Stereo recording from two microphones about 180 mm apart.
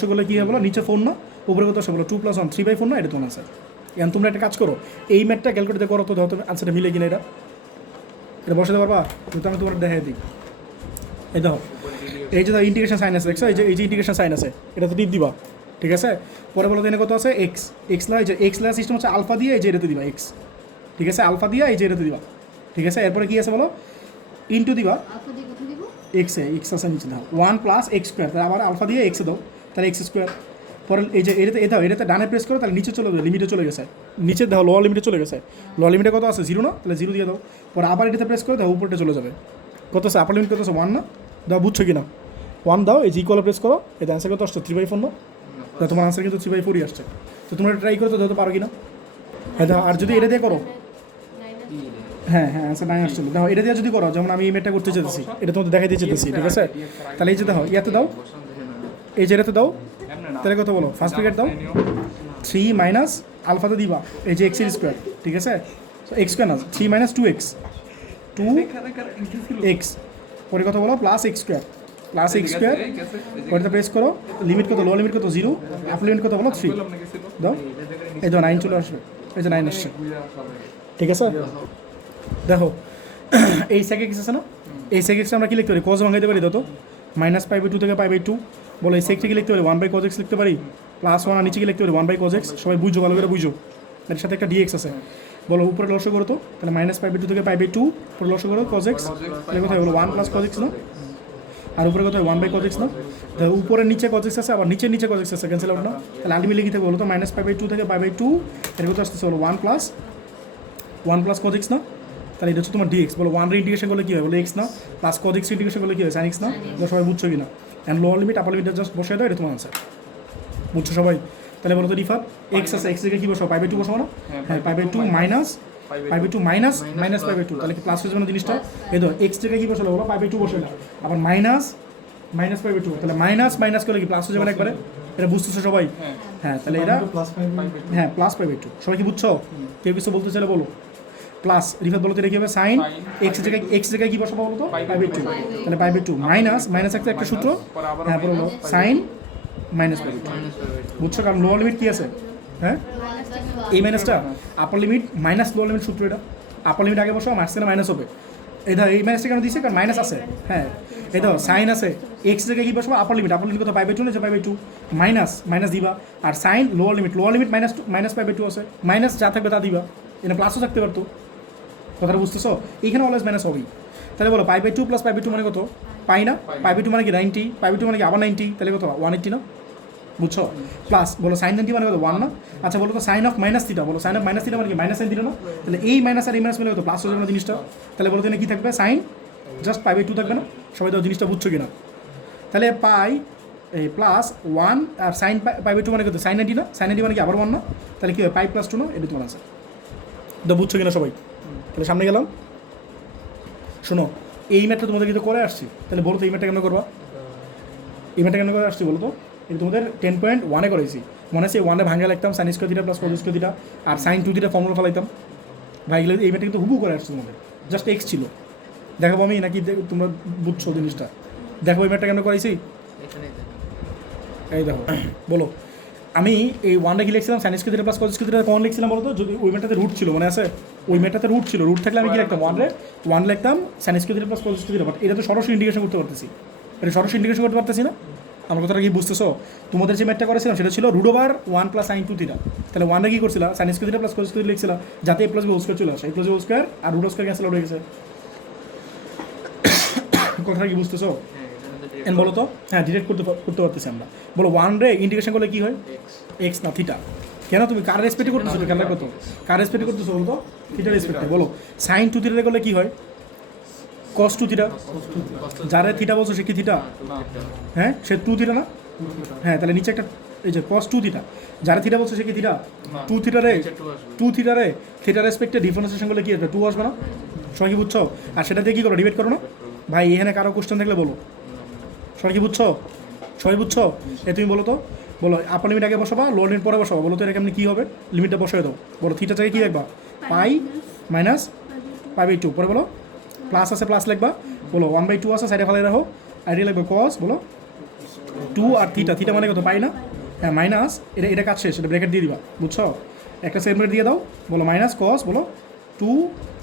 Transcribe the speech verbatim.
করলে কী হবে, নিচে ফোর না উপরে কত আসে বলো, two plus one three by four না, এটা তোমার আনসার। এখন তোমরা একটা কাজ করো, এই ম্যাথটা ক্যালকুলেট করো তো, ধরো আনসারটা মিলে কিনা, এটা এটা বসাতে পারবা, কিন্তু আমি তোমার দেখাই দিই। এই দেখো, এই যে ইন্টিগ্রেশন সাইন আছে দেখছো, এই যে এই যে ইন্টিগ্রেশন সাইন আছে, এটা তো টিপ দিবা, ঠিক আছে। পরে বলো এখানে কত আছে, এক্স এক্স লা, এই যে এক্স লা সিস্টেম হচ্ছে আলফা দিয়ে এই যে এটাতে দিবা এক্স, ঠিক আছে, আলফা দিয়ে এই যে এটাতে দিবা, ঠিক আছে। এরপরে কি আছে বলো, ইন্টু দিবা এক্সে, এক্স আছে নিচে দাও, ওয়ান প্লাস এক্স স্কোয়ার, তাহলে আবার আলফা দিয়ে এক্সে দাও, তাহলে এক্স স্কোয়ার। পরে এই যে এটাতে এ দাও, এটাতে ডানে প্রেস করো, তাহলে নিচে চলে যাবে, লিমিটে চলে গেছে, নিচে দাও লোয়ার লিমিটে চলে গেছে, লোয়ার লিমিটে কত আছে জিরো না, তাহলে জিরো দিয়ে দাও। পরে আবার এটাতে প্রেস করে দাও, উপরটা চলে যাবে, কত আছে আপার লিমিট কত আছে ওয়ান না, দাও বুঝছো কিনা, ওয়ান দাও, এই যে ইকুয়ালে প্রেস করো, এটা আনসার কত আসছে থ্রি বাই ফোর না, তোমার আনসার কিন্তু থ্রি বাই ফোরই আসছে। তো তোমরা ট্রাই করো তো, ধরতে পারো কিনা। হ্যাঁ দাও, আর যদি এটা দিয়ে করো, হ্যাঁ হ্যাঁ আনসার নাইন আসছিল, দেখো এটা দিয়ে যদি করো, যেমন আমি এই মেটটা করতে চেয়েছি, এটা তোমাদের দেখাই দিয়ে চেয়েছি, ঠিক আছে। তাহলে এই যে দেখো ইয়াতে দাও, এই যে এটাতে দাও, তাহলে কত বলো, ফার্স্ট ব্র্যাকেট দাও, থ্রি মাইনাস আলফাতে দিবা, এই যে এক্সের স্কোয়ার, ঠিক আছে, এক্স স্কোয়ার না, three minus two x two x, পরে কত বলো plus x square, plus x square, পরে প্রেস করো, লিমিট কত, লো লিমিট কত জিরো, আপ লিমিট কত বলো থ্রি দাও, এই তো নাইন চলে আসবে, এই যে নাইন আসছে, ঠিক আছে। দেখো এই সেক এক্স আছে না, এই সেক এক্সটা আমরা কি লিখতে পারি, কজ ভাঙাইতে পারি, তো মাইনাস পাই বাই টু থেকে পাই বাই টু, বলো এই সেকটা কি লিখতে পারি, ওয়ান বাই কজ এক্স লিখতে পারি, প্লাস ওয়ান আর নিচে কি লিখতে পারি, ওয়ান বাই কজ এক্স, সবাই বুঝো ভালো করে বুঝো, এর সাথে একটা ডিএক্স আছে, বলো উপরে লস করো তো, তাহলে মাইনাস পাই বাই টু থেকে পাই বাই টু, উপরে লস করো কজ এক্স, তাহলে কোথায় বলো ওয়ান প্লাস কজ এক্স না, আর উপরে কোথায় ওয়ান বাই কজ এক্স না, তাহলে উপরে নিচে কজ এক্স আছে, আবার নিচে নিচে কজ এক্স আছে, ক্যান্সেল আউট না, তাহলে আলটিমেটলি কী থাকে বলো তো, মাইনাস পাই বাই টু থেকে পাই বাই টু, এর কথা আসতেছে বলো one plus one plus cos x না, তাহলে এটা হচ্ছে তোমার ডিএক্স। বলো ওয়ান রে ইন্টিগ্রেশন করলে কী হয়, বলো এক্স না, প্লাস কজ এক্স ইন্টিগ্রেশন করলে কী হয়, সাইন এক্স না, সবাই বুঝছো কি না। And lower limit upper লিমিটটা just বসাই দাও, এটা তোমার আনসার, বুঝছো সবাই। তাহলে বলো তো রিফার এক্স আছে, এক্স থেকে কী বসাও, পাই বাই টু বসাও না, হ্যাঁ pi by two minus pi by two minus minus pi by two, তাহলে কি প্লাস হয়ে যাবে না জিনিসটা, এই ধর এক্স থেকে কী বসালো বলো, পাই বাই টু বসে না, আবার minus minus pi by two, তাহলে মাইনাস মাইনাস করলে কি প্লাস হয়ে যাবে না একবারে, এটা বুঝতেছো সবাই, হ্যাঁ তাহলে এটা হ্যাঁ প্লাস পাই বাই টু, সবাই কি বুঝছো, কেউ কিছু বলতে চাইলে বলো। প্লাস রিফাত বলতে এটা কী হবে, সাইন এক্স জায়গায় এক্স জায়গায় কী বসাবো বলো তো, পাই বাই টু, তাহলে pi by two minus minus একটা একটা সূত্র, হ্যাঁ বলো sign minus pi by two, বুঝছো, কারণ লোয়ার লিমিট কী আছে, হ্যাঁ এই মাইনাসটা আপার লিমিট মাইনাস লোয়ার লিমিট সূত্র, এটা আপার লিমিট আগে বসাও, মাঝখানে মাইনাস হবে, এই ধর এই মাইনাসটা কেন দিয়েছে, কারণ মাইনাস আছে, হ্যাঁ এই ধর সাইন আছে, এক্স জায়গায় কী বসাবো, আপার লিমিট আপার লিমিট কত পাই বাই টু না, pi by two minus minus দিবা, আর sign lower limit lower limit minus two minus pi by two আছে, মাইনাস যা থাকবে তা দিবা, এটা প্লাসও থাকতে পারতো, কথাটা বুঝতেছো? এইখানে অলওয়েজ মাইনাস হবেই। তাহলে বলো pi by two plus pi by two মানে কত? পাই না? পাই বাই টু মানে কি নাইনটি, পাই বাই টু মানে কি আবার নাইনটি, তাহলে কত ওয়ান এইট্টি না? বুঝছো? প্লাস বলো সাইন নাইনটি মানে কত ওয়ান না? আচ্ছা বলো তো সাইন অফ মাইনাস থিটা, বলো সাইন অফ মাইনাস থিটা মানে কি মাইনাস সাইন থিটা না? তাহলে এই মাইনাস আর এই মাইনাস মানে কত প্লাস হয়ে যাবে না জিনিসটা? তাহলে বলো তো কী থাকবে? Sign just pi by two থাকবে না? সবাই তো জিনিসটা বুঝছো কিনা? তাহলে পাই এই plus one R sine pi by two মানে কত? সাইন নাইনটি না? সাইন নাইনটি মানে কি আবার ওয়ান না? তাহলে কী হবে? পাই প্লাস টু না? এটা তোমার আছে, তো বুঝছো কিনা সবাই? তাহলে সামনে গেলাম। শোনো এই ম্যাথটা তোমাদের কিন্তু করে আসছি, তাহলে বলো তো এই ম্যাথটা কেন করবা? এই ম্যাথটা কেন করে আসছি বলো তো? এটা তোমাদের টেন পয়েন্ট ওয়ানে করেছি, মনে আছে? ওয়ানে ভাঙা লিখতাম sine square theta plus cos square theta আর সাইন টু থিটা ফর্মুলা ফেলাইতাম। ভাই এগুলো এই ম্যাথটা কিন্তু হুবু করে আসছে তোমাদের, জাস্ট এক্স ছিল। দেখাবো আমি নাকি তোমরা বুঝছো জিনিসটা? দেখো এই ম্যাথটা কেন করেছি, এই দেখো। বলো আমি এই ওয়ানটা কি লিখছিলাম? Sine square theta plus cos square theta কখন লিখছিলাম বলো তো? যদি ওই ম্যাথটাতে রুট ছিল, মনে আছে? ওই ম্যাথটাতে রুট ছিল, রুট থাকলে আমি কি লিখতাম? ওয়ানে ওয়ান লিখতাম sine square theta plus cos square theta. But এটা তো সরাসরি ইন্টিগ্রেশন করতে পারতেছি, এটা সরাসরি ইন্টিগ্রেশন করতে পারতেছি না। আমার কথাটা কি বুঝতেছো? তোমাদের যে ম্যাথটা করেছিলাম সেটা ছিল root over one plus sign two theta. তাহলে ওয়ানটা কী করছিলাম? Sine square theta plus cos square লিখছিলাম যাতে এ প্লাস বি হোল স্কোয়ার চলে আসে। এ প্লাস বি হোল স্কোয়ার আর রুট স্কোয়ার ক্যান্সেল আউট হয়ে গেছে। কথাটা কি বুঝতেছো? এন বলো তো? হ্যাঁ ডিরেক্ট করতে করতে পারতেছি আমরা। বলো ওয়ান রে ইন্টিগ্রেশন করলে কী হয়? এক্স না থিটা। কেন তুমি কার রেসপেক্ট করতেছো? কেন কত কার রেসপেক্ট করতেছো বলো তো? থিটার রেসপেক্টে। বলো সাইন টু থিটা করলে কী হয়? কস টু থিটা। যারা থিটা বলছো সে কি থিটা? হ্যাঁ সে টু থিটা না? হ্যাঁ তাহলে নিচে একটা এই যে কস টু থিটা, যারা থিটা বলছো সে কি থিটা? টু থিটারে টু থিটারে থিটার রেসপেক্টে ডিফারেন্সিয়েশন করলে কি আসবে? টু আসবে না? সবাই কি বুঝছো? আর সেটা দিয়ে কী করো? ডিভাইড করো না? ভাই এখানে কারো কোশ্চেন থাকলে বলো। সবাই কি বুঝছো? সবাই বুঝছো? এ তুমি বলো তো, বলো আপার লিমিট আগে বসাবা, লোয়ার লিমিট পরে বসাবা। বলো তো এটা কেমনি কী হবে? লিমিটটা বসাই দাও। বলো থিটা থেকে কী লিখবা? পাই মাইনাস পাই বাই টু। পরে বলো প্লাস আছে প্লাস লিখবা। বলো ওয়ান বাই টু আছে সাইডে ফেলে রাখো, আইডিয়া লিখবে কস। বলো টু আর থিটা, থিটা মানে কত? পাই না? হ্যাঁ মাইনাস এটা এটা কাজ শেষ, এটা ব্র্যাকেট দিয়ে দিবা। বুঝছো? একটা সেপারেট দিয়ে দাও। বলো মাইনাস কস, বলো টু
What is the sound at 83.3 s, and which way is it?
Speech, 70° right (ahead or behind).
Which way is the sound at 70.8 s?
60° right (ahead or behind).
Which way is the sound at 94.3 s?
65° right (ahead or behind).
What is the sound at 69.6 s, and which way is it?
Speech, 60° right (ahead or behind).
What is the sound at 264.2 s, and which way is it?
A man's voice, 55° right (ahead or behind).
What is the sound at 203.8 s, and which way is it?
A woman's voice, 60° right (ahead or behind).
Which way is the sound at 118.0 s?
65° right (ahead or behind).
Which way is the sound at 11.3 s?
70° right (ahead or behind).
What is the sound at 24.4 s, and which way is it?
Speech, 60° right (ahead or behind).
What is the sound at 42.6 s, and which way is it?
Speech, 40° right (ahead or behind).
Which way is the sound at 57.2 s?
65° right (ahead or behind).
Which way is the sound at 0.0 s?
65° right (ahead or behind).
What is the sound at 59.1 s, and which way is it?
Speech, 65° right (ahead or behind).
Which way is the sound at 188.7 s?
65° right (ahead or behind).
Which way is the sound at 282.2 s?
65° right (ahead or behind).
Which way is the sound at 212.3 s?
60° right (ahead or behind).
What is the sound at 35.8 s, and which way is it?
Speech, 65° right (ahead or behind).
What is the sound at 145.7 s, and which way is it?
Speech, 60° right (ahead or behind).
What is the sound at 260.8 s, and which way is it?
A man's voice, 60° right (ahead or behind).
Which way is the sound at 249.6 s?
65° right (ahead or behind).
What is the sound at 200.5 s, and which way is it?
A woman's voice, 60° right (ahead or behind).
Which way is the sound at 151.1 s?
60° right (ahead or behind).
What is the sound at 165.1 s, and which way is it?
Speech, 60° right (ahead or behind).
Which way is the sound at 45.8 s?
65° right (ahead or behind).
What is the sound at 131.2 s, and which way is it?
Speech, 65° right (ahead or behind).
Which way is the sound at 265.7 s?
65° right (ahead or behind).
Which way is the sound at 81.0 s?
35° right (ahead or behind).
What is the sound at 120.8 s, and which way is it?
Speech, 65° right (ahead or behind).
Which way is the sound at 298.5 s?
60° right (ahead or behind).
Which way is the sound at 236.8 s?
60° right (ahead or behind).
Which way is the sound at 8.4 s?
65° right (ahead or behind).